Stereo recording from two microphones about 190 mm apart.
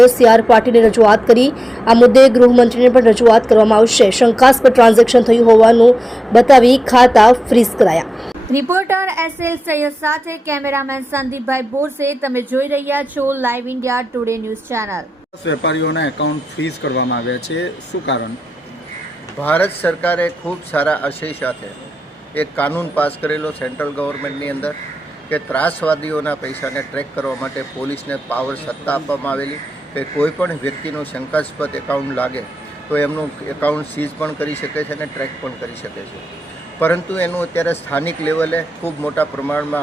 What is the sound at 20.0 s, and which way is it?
Speech, 10° left (ahead or behind).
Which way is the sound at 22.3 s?
10° left (ahead or behind).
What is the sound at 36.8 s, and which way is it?
Speech, 10° left (ahead or behind).